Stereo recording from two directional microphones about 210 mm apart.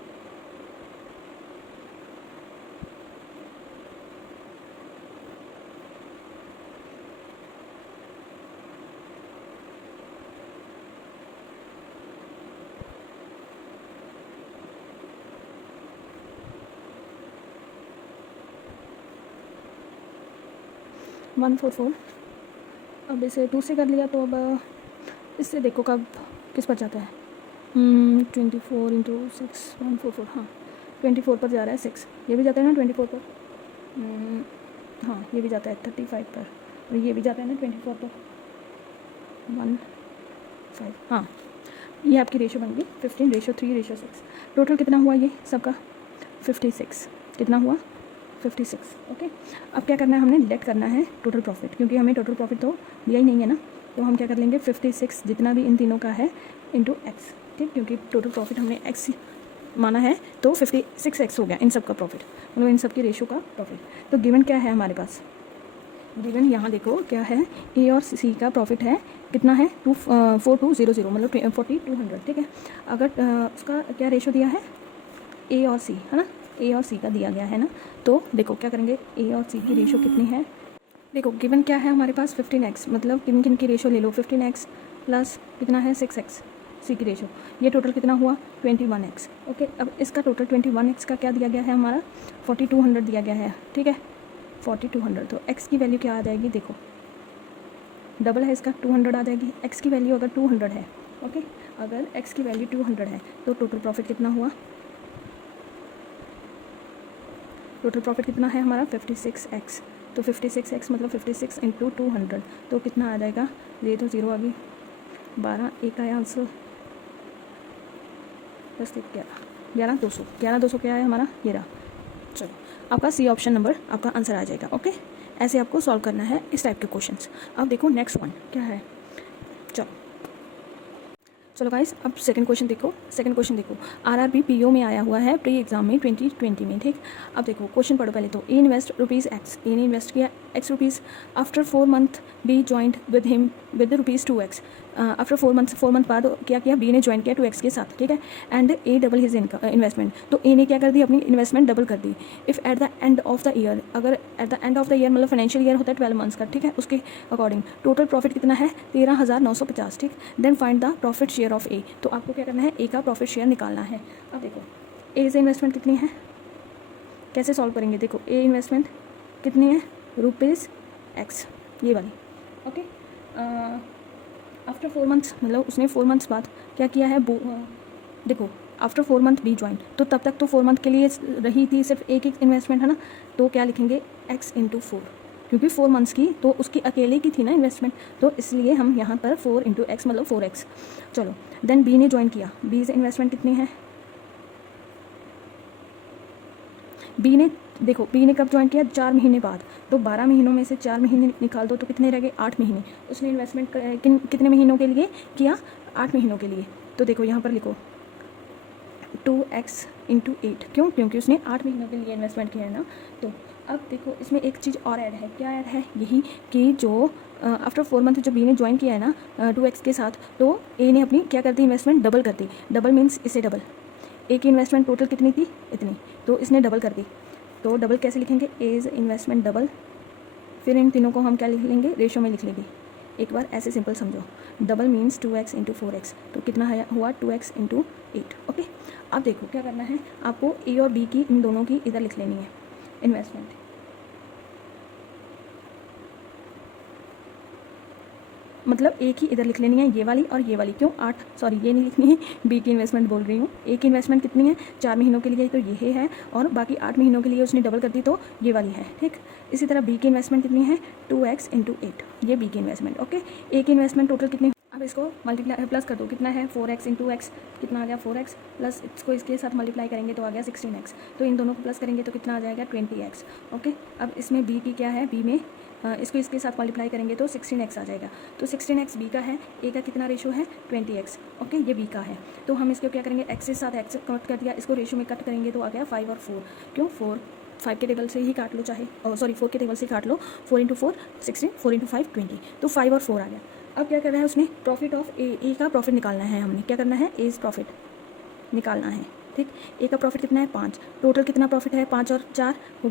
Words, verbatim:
One four four. अब इसे to से कर लिया तो अब इससे देखो कब किस पर जाता है। Twenty four into six one four four, हाँ ट्वेंटी फोर पर जा रहा है सिक्स। ये भी जाता है ना ट्वेंटी फोर पर, hmm, हाँ ये भी जाता है थर्टी फाइव पर, और ये भी जाता है ना ट्वेंटी फोर पर वन फाइव। हाँ ये आपकी रेशो बन गई fifteen ratio three ratio six. Total कितना हुआ ये सबका? Fifty six. कितना हुआ? Fifty six. ओके, अब क्या करना है, हमने लेट करना है टोटल प्रॉफिट, क्योंकि हमें टोटल प्रॉफिट तो दिया ही नहीं है ना। तो हम क्या कर लेंगे, फिफ्टी सिक्स जितना भी इन तीनों का है इंटू एक्स, ठीक, क्योंकि टोटल प्रॉफिट हमने एक्स माना है तो फिफ्टी सिक्स एक्स हो गया इन सब का प्रॉफिट, मतलब इन सब की रेशो का प्रॉफिट। तो गिवन क्या है हमारे पास? गिवन यहाँ देखो क्या है, ए और सी का प्रॉफिट है कितना है, to four to zero zero मतलब फोर्टी टू हंड्रेड, ठीक है। अगर आ, उसका क्या रेशो दिया है, ए और सी है ना, ए और सी का दिया गया है ना। तो देखो क्या करेंगे, ए और सी की रेशो कितनी है, देखो गिवन क्या है हमारे पास फिफ्टीन एक्स, मतलब किन किन की रेशो ले लो, फिफ्टीन एक्स प्लस कितना है सिक्स एक्स सी की रेशो, ये टोटल कितना हुआ ट्वेंटी वन एक्स। ओके, अब इसका टोटल ट्वेंटी वन एक्स का क्या दिया गया है हमारा, फोर्टी टू हंड्रेड दिया गया है, ठीक है, फोर्टी टू हंड्रेड। तो एक्स की वैल्यू क्या आ जाएगी, देखो डबल है इसका, टू हंड्रेड आ जाएगी। एक्स की वैल्यू अगर टू हंड्रेड है, ओके, अगर एक्स की वैल्यू टू हंड्रेड है तो टोटल प्रॉफिट कितना हुआ, टोटल प्रॉफिट कितना है हमारा फिफ्टी सिक्स एक्स। तो फिफ्टी सिक्स एक्स मतलब fifty six into two hundred, तो कितना आ जाएगा, ये तो ज़ीरो आ गई, बारह एक आया आंसर, दस एक ग्यारह, ग्यारह दो सौ, ग्यारह दो सौ क्या है हमारा, ये रहा। चलो आपका सी ऑप्शन नंबर आपका आंसर आ जाएगा। ओके, ऐसे आपको सॉल्व करना है इस टाइप के क्वेश्चंस। अब देखो नेक्स्ट वन क्या है, चलो चलो गाइस, अब सेकंड क्वेश्चन देखो, सेकंड क्वेश्चन देखो, आरआरबी पीओ में आया हुआ है प्री एग्जाम में ट्वेंटी ट्वेंटी में, ठीक। अब देखो क्वेश्चन पढ़ो पहले तो, ए इन्वेस्ट रुपीज़ एक्स, ए ने इन्वेस्ट किया x rupees, after four month B joint with him with rupees two x, after four month four month बाद क्या किया, बी ने ज्वाइन किया टू एक्स के साथ, ठीक है, and A double his investment. तो ए ने क्या कर दी, अपनी इन्वेस्टमेंट डबल कर दी। If at the end of the year, अगर at the end of the year मतलब फाइनेंशियल ईयर होता है ट्वेल्व मंथ्स का, ठीक है, उसके अकॉर्डिंग टोटल प्रॉफिट कितना है, तेरह हज़ार नौ सौ पचास, ठीक। Then find the profit share of ए, तो आपको क्या करना है, ए का प्रॉफिट शेयर निकालना है। अब देखो ए से इन्वेस्टमेंट कितनी है, कैसे सॉल्व करेंगे, देखो ए इन्वेस्टमेंट कितनी है, रुपीज़ एक्स, ये वाली, ओके। आफ्टर फोर मंथ्स, मतलब उसने फोर मंथ्स बाद क्या किया है, देखो after four month B join, तो तब तक तो फोर मंथ के लिए रही थी सिर्फ एक एक इन्वेस्टमेंट, है ना, तो क्या लिखेंगे एक्स इंटू फोर, क्योंकि फोर मंथ्स की तो उसकी अकेले की थी ना इन्वेस्टमेंट, तो इसलिए हम यहाँ पर फोर इंटू एक्स मतलब फोर एक्स। चलो देन बी ने ज्वाइन किया, बी से इन्वेस्टमेंट कितनी है, बी ने देखो बी ने कब ज्वाइन किया, चार महीने बाद, तो बारह महीनों में से चार महीने निकाल दो तो कितने रह गए, आठ महीने। उसने इन्वेस्टमेंट किन कितने महीनों के लिए किया, आठ महीनों के लिए। तो देखो यहाँ पर लिखो टू एक्स इंटू एट, क्यों, क्योंकि उसने आठ महीनों के लिए इन्वेस्टमेंट किया है ना। तो अब देखो इसमें एक चीज़ और ऐड है, क्या ऐड है, यही कि जो आफ्टर फोर मंथ जो बी ने ज्वाइन किया है ना टू एक्स के साथ, तो ए ने अपनी क्या कर दी, इन्वेस्टमेंट डबल कर दी। डबल मीन्स इसे डबल, ए की इन्वेस्टमेंट टोटल कितनी थी, इतनी, तो इसने डबल कर दी। तो डबल कैसे लिखेंगे, एज इन्वेस्टमेंट डबल, फिर इन तीनों को हम क्या लिख लेंगे, रेशो में लिख लेंगे। एक बार ऐसे सिंपल समझो, double means to x into four x, तो कितना है हुआ, to x into eight, okay. अब देखो क्या करना है आपको, ए और बी की इन दोनों की इधर लिख लेनी है इन्वेस्टमेंट। मतलब ए की इधर लिख लेनी है ये वाली और ये वाली, क्यों, आठ सॉरी ये नहीं लिखनी है, बी की इन्वेस्टमेंट बोल रही हूँ। ए की इन्वेस्टमेंट कितनी है, चार महीनों के लिए, तो ये है, और बाकी आठ महीनों के लिए उसने डबल कर दी, तो ये वाली है, ठीक। इसी तरह बी की इन्वेस्टमेंट कितनी है, टू एक्स इंटू एट, ये बी की इन्वेस्टमेंट, ओके। ए की इन्वेस्टमेंट टोटल कितनी, अब इसको मल्टीप्लाई प्लस कर दो, कितना है, फोर एक्स इंटू एक्स, कितना आ गया, फोर एक्स, प्लस इसको इसके साथ मल्टीप्लाई करेंगे तो आ गया सिक्सटीन एक्स, तो इन दोनों को प्लस करेंगे तो कितना आ जाएगा, ट्वेंटी एक्स, ओके। अब इसमें बी की क्या है, बी में इसको इसके साथ मल्टीप्लाई करेंगे तो सिक्सटीन एक्स आ जाएगा, तो सिक्सटीन एक्स बी का है, ए का कितना रेशो है, ट्वेंटी एक्स, ओके, ये बी का है। तो हम इसको क्या करेंगे, एक्स के साथ एक्स कट कर दिया, इसको रेशो में कट करेंगे तो आ गया फाइव और फोर, क्यों, फोर फाइव के टेबल से ही काट लो, चाहे सॉरी फोर के टेबल से काट लो, four into four sixteen, four into five twenty, तो फाइव और फोर आ गया। अब क्या करना है, उसने प्रॉफिट ऑफ ए, ए का प्रॉफिट निकालना है, हमने क्या करना है, एज प्रॉफिट निकालना है, ठीक। ए का प्रॉफिट कितना है, पाँच, टोटल कितना प्रॉफिट है, पाँच और चार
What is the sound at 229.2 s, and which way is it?
Speech, 45° left (ahead or behind).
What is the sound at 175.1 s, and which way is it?
Speech, 55° left (ahead or behind).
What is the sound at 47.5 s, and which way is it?
A woman's voice, 50° left (ahead or behind).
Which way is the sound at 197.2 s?
55° left (ahead or behind).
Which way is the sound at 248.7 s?
55° left (ahead or behind).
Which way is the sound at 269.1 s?
50° left (ahead or behind).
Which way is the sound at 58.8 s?
55° left (ahead or behind).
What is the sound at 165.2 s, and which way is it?
Speech, 55° left (ahead or behind).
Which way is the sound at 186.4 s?
55° left (ahead or behind).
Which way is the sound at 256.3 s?
50° left (ahead or behind).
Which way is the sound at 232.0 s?
55° left (ahead or behind).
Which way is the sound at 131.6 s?
55° left (ahead or behind).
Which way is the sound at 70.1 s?
55° left (ahead or behind).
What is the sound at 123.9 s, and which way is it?
Speech, 55° left (ahead or behind).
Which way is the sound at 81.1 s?
55° left (ahead or behind).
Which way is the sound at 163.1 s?
55° left (ahead or behind).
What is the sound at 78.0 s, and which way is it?
A woman's voice, 55° left (ahead or behind).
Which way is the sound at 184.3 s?
55° left (ahead or behind).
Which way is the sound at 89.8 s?
50° left (ahead or behind).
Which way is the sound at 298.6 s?
55° left (ahead or behind).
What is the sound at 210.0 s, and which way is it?
Speech, 55° left (ahead or behind).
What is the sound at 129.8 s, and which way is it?
Speech, 50° left (ahead or behind).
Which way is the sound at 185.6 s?
55° left (ahead or behind).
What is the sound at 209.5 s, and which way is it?
Speech, 50° left (ahead or behind).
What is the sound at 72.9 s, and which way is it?
A woman's voice, 50° left (ahead or behind).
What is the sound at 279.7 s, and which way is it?
A woman's voice, 50° left (ahead or behind).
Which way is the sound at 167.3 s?
55° left (ahead or behind).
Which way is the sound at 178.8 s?
55° left (ahead or behind).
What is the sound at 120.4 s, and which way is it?
Speech, 50° left (ahead or behind).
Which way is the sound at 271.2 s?
50° left (ahead or behind).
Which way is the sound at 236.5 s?
55° left (ahead or behind).